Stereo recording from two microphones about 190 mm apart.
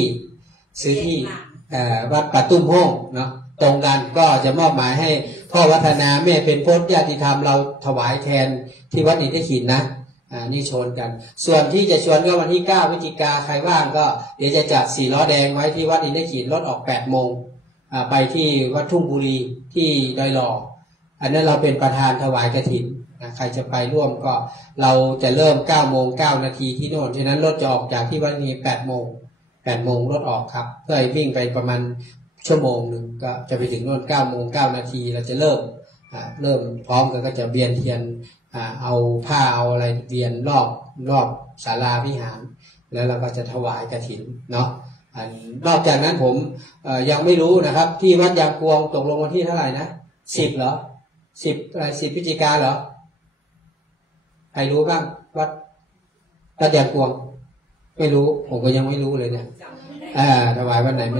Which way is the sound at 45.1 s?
15° right (ahead or behind).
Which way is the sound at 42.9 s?
15° right (ahead or behind).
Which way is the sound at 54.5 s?
15° right (ahead or behind).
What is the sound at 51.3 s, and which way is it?
A man's voice, 15° right (ahead or behind).